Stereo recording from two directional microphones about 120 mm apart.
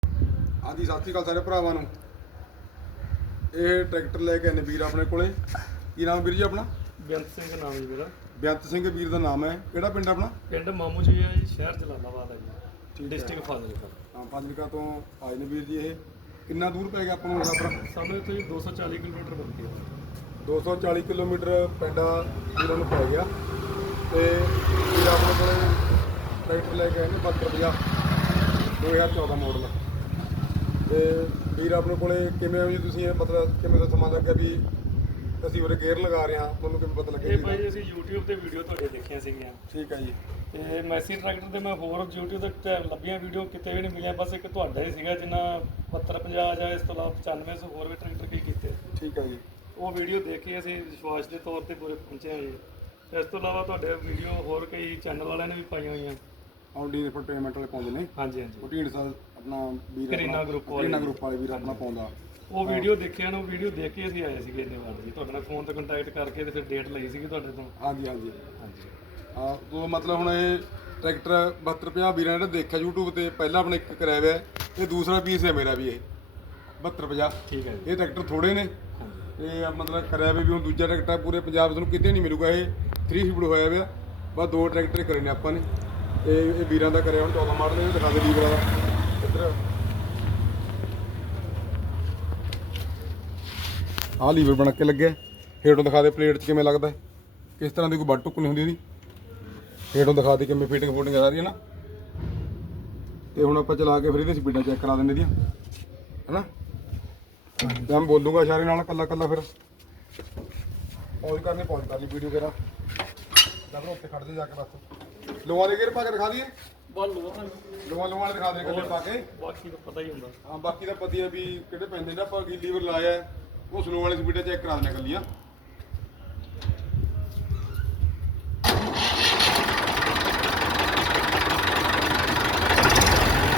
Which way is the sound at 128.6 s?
Centre (ahead or behind).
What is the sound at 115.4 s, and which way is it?
Speech, 40° right (ahead or behind).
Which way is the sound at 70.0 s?
30° right (ahead or behind).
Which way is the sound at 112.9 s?
15° left (ahead or behind).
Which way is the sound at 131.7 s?
15° left (ahead or behind).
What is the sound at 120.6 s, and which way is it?
A man's voice, 25° right (ahead or behind).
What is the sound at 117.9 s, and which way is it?
A man's voice, 30° right (ahead or behind).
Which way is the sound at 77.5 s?
35° right (ahead or behind).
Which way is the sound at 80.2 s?
40° right (ahead or behind).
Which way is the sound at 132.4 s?
5° right (ahead or behind).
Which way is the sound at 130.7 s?
5° right (ahead or behind).